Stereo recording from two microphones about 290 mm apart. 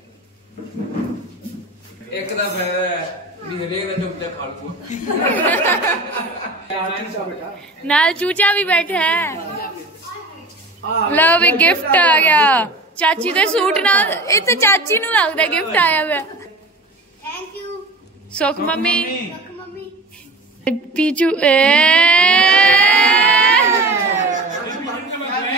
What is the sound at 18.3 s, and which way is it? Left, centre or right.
A woman's voice, centre.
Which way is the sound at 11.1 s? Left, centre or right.
Centre.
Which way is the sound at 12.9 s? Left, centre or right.
Centre.